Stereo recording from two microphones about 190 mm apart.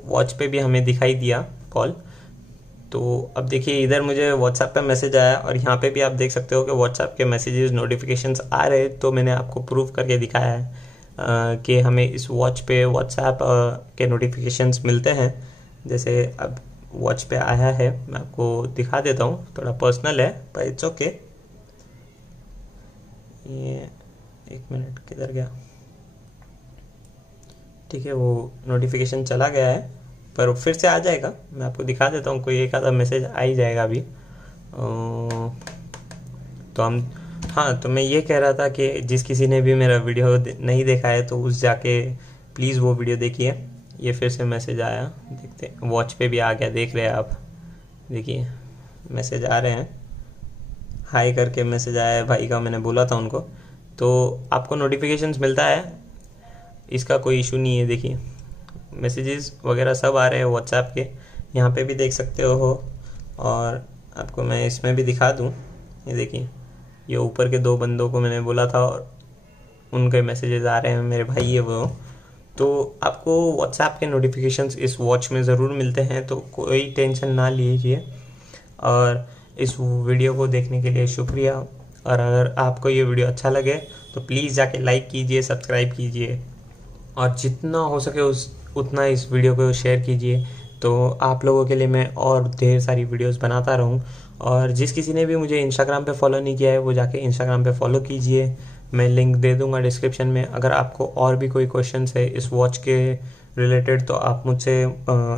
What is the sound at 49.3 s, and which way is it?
Speech, 25° left (ahead or behind).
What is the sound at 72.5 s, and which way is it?
Speech, 5° left (ahead or behind).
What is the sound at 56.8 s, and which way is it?
Speech, centre (ahead or behind).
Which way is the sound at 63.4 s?
20° left (ahead or behind).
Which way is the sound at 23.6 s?
20° left (ahead or behind).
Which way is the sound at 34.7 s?
Centre (ahead or behind).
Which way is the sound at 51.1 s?
20° left (ahead or behind).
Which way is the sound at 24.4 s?
20° left (ahead or behind).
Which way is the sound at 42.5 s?
15° left (ahead or behind).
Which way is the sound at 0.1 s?
5° left (ahead or behind).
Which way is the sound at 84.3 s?
Centre (ahead or behind).